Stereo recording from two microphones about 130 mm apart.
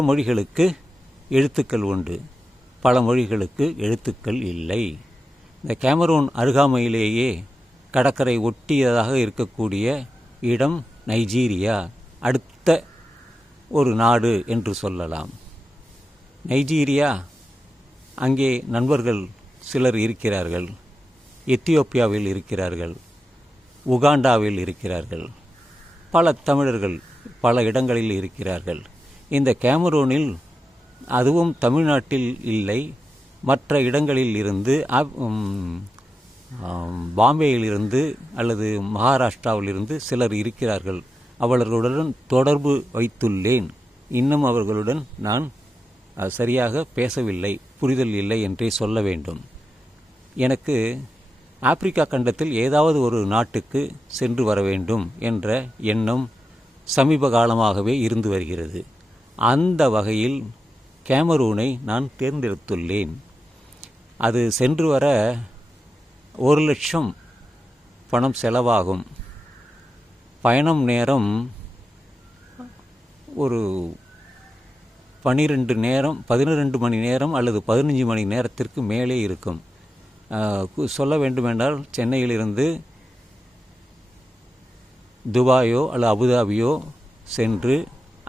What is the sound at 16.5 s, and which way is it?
Speech, 5° right (ahead or behind).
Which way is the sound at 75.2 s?
5° right (ahead or behind).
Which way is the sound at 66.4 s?
Centre (ahead or behind).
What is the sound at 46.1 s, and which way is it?
Speech, 15° right (ahead or behind).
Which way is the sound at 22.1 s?
5° right (ahead or behind).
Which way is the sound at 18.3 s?
5° right (ahead or behind).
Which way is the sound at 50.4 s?
5° right (ahead or behind).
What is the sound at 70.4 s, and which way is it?
Speech, 10° right (ahead or behind).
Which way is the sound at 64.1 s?
5° right (ahead or behind).